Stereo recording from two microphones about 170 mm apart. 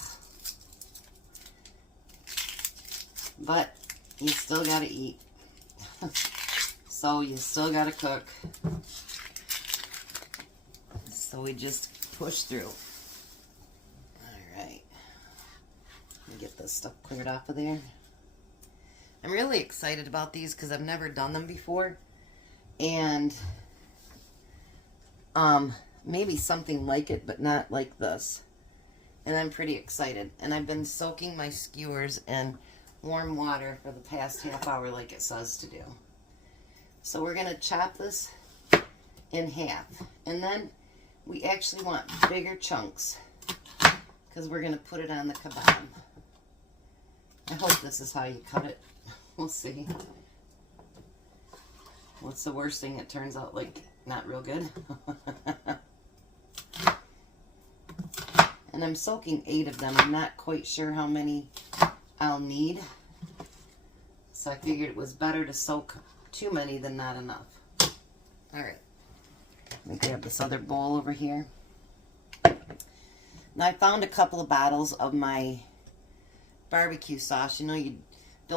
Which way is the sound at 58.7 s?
40° left (ahead or behind).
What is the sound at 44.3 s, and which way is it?
Speech, 40° left (ahead or behind).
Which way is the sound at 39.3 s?
40° left (ahead or behind).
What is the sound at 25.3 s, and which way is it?
Speech, 30° left (ahead or behind).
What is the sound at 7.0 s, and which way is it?
Speech, 35° left (ahead or behind).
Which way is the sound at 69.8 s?
20° left (ahead or behind).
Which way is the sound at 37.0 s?
40° left (ahead or behind).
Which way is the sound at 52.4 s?
35° left (ahead or behind).